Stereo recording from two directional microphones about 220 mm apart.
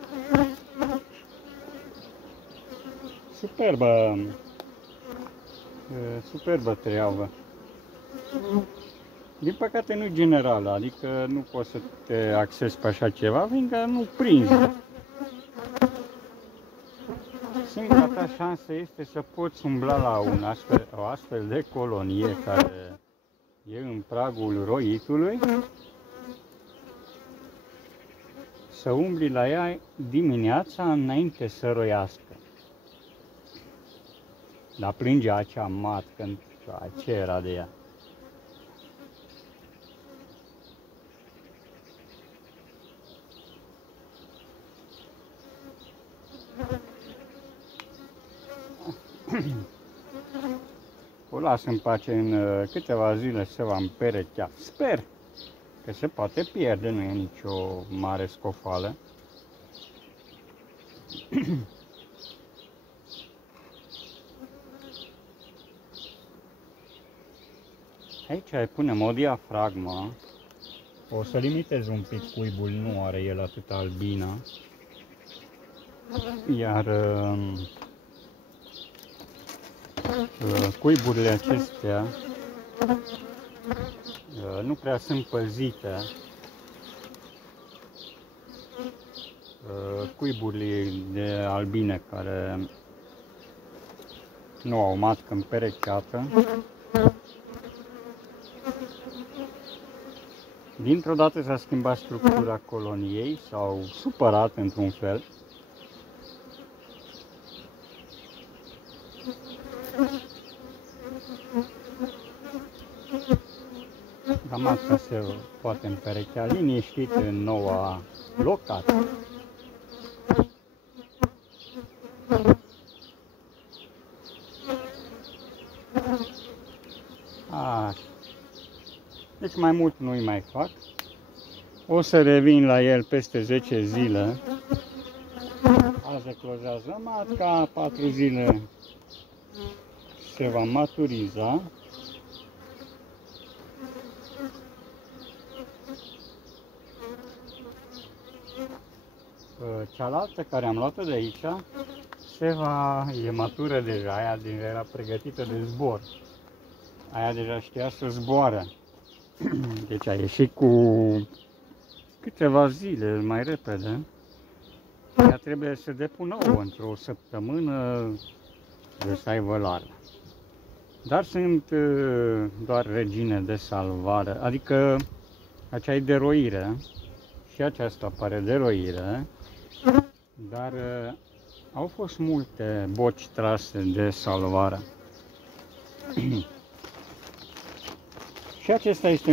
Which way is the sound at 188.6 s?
30° right (ahead or behind).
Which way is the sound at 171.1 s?
5° right (ahead or behind).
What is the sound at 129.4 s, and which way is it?
Speech, 5° right (ahead or behind).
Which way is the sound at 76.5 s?
15° left (ahead or behind).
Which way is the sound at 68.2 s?
5° left (ahead or behind).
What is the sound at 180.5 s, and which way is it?
Speech, 10° left (ahead or behind).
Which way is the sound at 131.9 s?
30° right (ahead or behind).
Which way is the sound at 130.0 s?
20° right (ahead or behind).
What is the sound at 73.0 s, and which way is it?
Speech, 40° left (ahead or behind).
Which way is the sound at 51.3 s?
10° right (ahead or behind).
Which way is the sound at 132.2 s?
10° right (ahead or behind).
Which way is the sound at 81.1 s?
15° left (ahead or behind).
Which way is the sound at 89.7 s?
5° left (ahead or behind).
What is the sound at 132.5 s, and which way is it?
Speech, 5° left (ahead or behind).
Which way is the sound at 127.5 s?
5° left (ahead or behind).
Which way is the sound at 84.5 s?
Centre (ahead or behind).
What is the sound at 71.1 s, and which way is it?
Speech, 35° left (ahead or behind).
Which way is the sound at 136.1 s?
30° right (ahead or behind).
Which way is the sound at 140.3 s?
35° right (ahead or behind).